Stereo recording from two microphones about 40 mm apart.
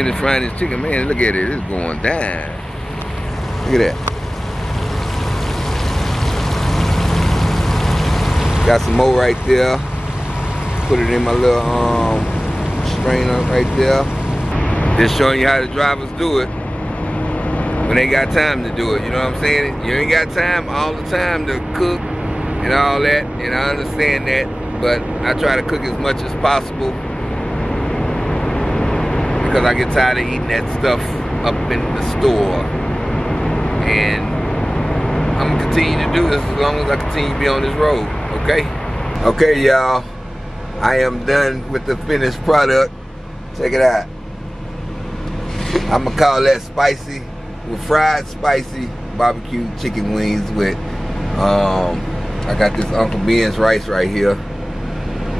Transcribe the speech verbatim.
It's frying this chicken, man. Look at it, it's going down. Look at that. Got some more right there. Put it in my little um strainer right there. Just showing you how the drivers do it when they got time to do it. You know what I'm saying? You ain't got time all the time to cook and all that, and I understand that, but I try to cook as much as possible because I get tired of eating that stuff up in the store. And I'm gonna continue to do this as long as I continue to be on this road, okay? Okay, y'all, I am done with the finished product. Check it out. I'm gonna call that spicy, with fried spicy barbecue chicken wings with, um, I got this Uncle Ben's rice right here.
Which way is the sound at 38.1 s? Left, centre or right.
Centre.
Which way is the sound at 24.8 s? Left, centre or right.
Centre.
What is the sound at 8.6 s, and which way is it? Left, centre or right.
Speech, centre.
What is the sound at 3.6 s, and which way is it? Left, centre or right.
Speech, centre.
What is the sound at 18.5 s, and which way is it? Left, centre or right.
Speech, centre.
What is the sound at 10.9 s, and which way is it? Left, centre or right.
Speech, centre.